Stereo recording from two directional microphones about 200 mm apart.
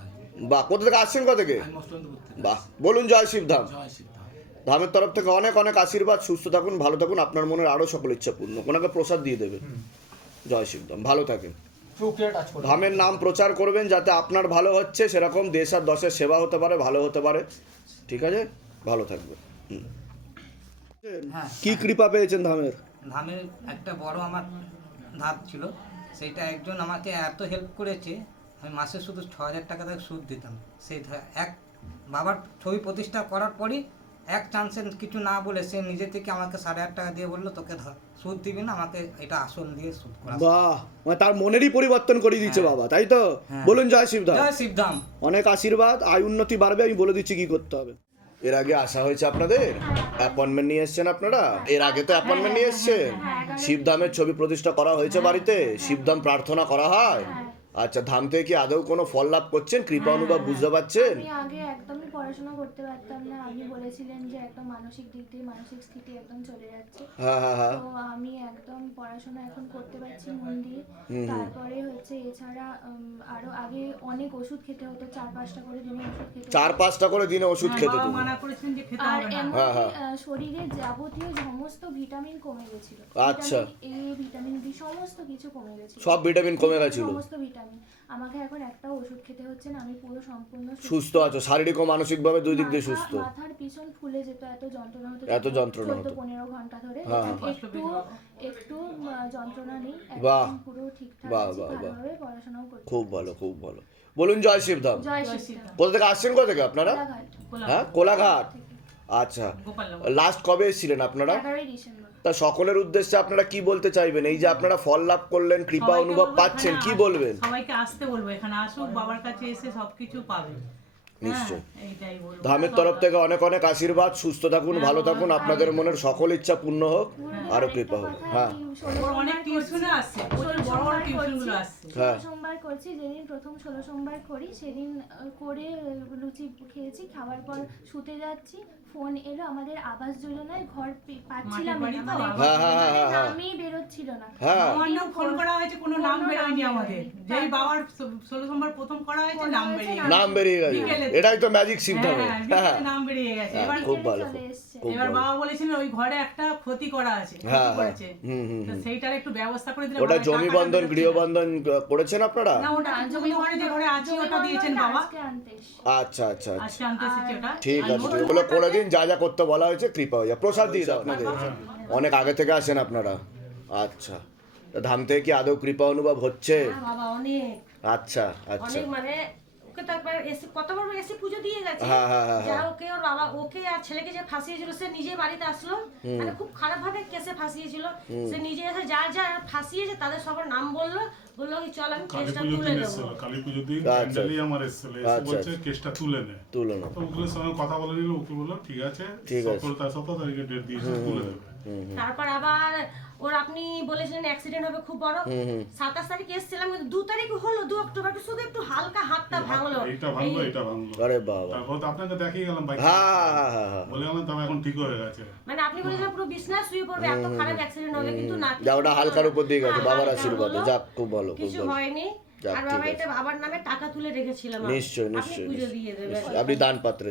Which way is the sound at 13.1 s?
35° left (ahead or behind).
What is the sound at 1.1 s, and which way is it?
Speech, 55° left (ahead or behind).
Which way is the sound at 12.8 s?
50° left (ahead or behind).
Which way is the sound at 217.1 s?
40° left (ahead or behind).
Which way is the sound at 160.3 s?
40° left (ahead or behind).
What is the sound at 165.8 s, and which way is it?
A man's voice, 35° left (ahead or behind).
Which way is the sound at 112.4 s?
45° left (ahead or behind).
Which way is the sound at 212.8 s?
45° left (ahead or behind).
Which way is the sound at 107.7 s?
35° left (ahead or behind).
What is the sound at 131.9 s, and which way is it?
A man's voice, 35° left (ahead or behind).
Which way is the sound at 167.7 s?
35° left (ahead or behind).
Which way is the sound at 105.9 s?
45° left (ahead or behind).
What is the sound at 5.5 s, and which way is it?
Speech, 35° left (ahead or behind).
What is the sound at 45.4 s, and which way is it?
Speech, 40° left (ahead or behind).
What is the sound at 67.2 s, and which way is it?
Speech, 40° left (ahead or behind).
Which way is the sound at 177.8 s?
35° left (ahead or behind).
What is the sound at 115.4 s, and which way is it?
A man's voice, 35° left (ahead or behind).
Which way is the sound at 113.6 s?
45° left (ahead or behind).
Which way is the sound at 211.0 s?
40° left (ahead or behind).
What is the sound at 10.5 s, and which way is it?
Speech, 40° left (ahead or behind).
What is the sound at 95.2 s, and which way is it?
Speech, 35° left (ahead or behind).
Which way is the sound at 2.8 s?
35° left (ahead or behind).